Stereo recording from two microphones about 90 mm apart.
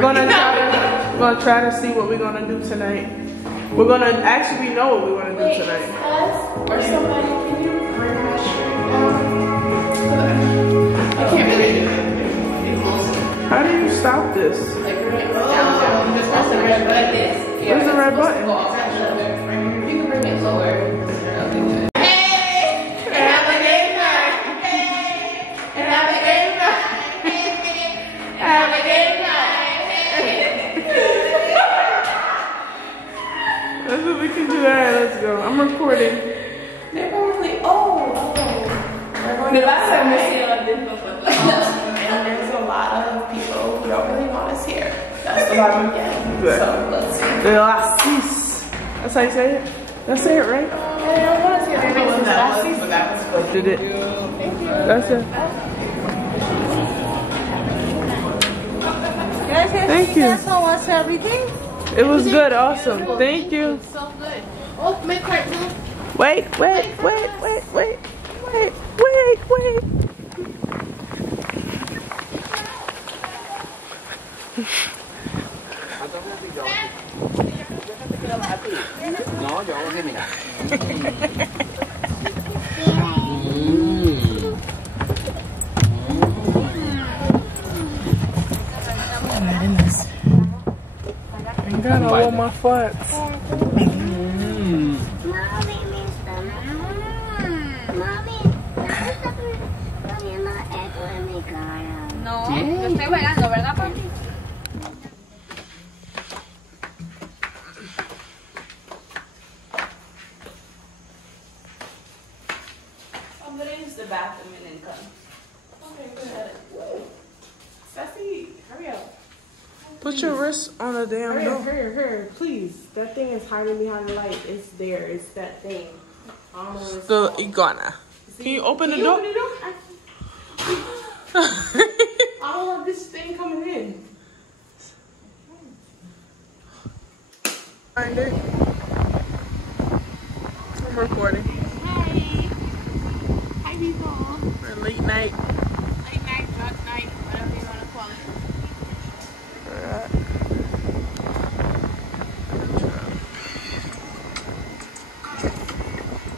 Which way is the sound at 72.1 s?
20° right (ahead or behind).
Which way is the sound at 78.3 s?
15° right (ahead or behind).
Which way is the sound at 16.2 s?
20° left (ahead or behind).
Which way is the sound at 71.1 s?
15° right (ahead or behind).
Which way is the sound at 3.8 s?
20° left (ahead or behind).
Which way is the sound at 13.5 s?
15° left (ahead or behind).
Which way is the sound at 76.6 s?
20° left (ahead or behind).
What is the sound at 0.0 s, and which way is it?
Music, 10° right (ahead or behind).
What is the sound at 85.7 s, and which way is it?
Vehicle, 20° right (ahead or behind).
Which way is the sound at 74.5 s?
15° right (ahead or behind).